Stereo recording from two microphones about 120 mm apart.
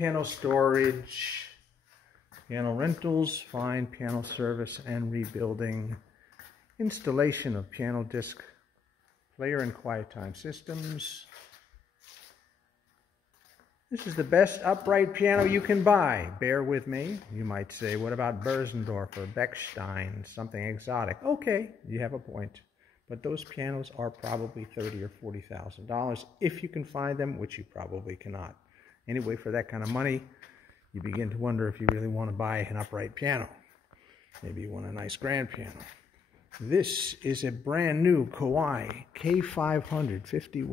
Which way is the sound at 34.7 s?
45° right (ahead or behind).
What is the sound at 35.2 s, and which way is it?
Speech, 30° right (ahead or behind).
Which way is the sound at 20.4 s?
15° right (ahead or behind).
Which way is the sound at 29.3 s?
10° right (ahead or behind).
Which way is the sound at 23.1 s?
35° right (ahead or behind).